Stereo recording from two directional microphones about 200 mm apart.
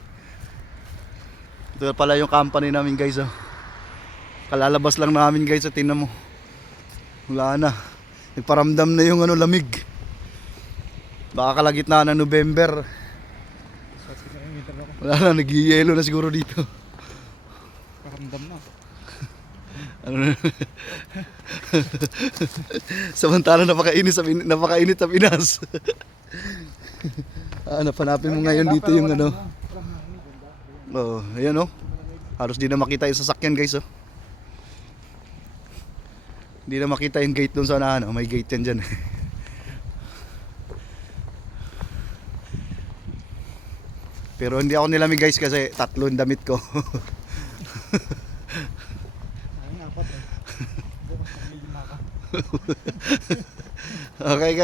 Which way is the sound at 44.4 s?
10° left (ahead or behind).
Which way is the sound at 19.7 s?
5° left (ahead or behind).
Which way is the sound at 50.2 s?
10° left (ahead or behind).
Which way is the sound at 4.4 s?
5° left (ahead or behind).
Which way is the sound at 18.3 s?
45° left (ahead or behind).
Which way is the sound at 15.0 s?
5° left (ahead or behind).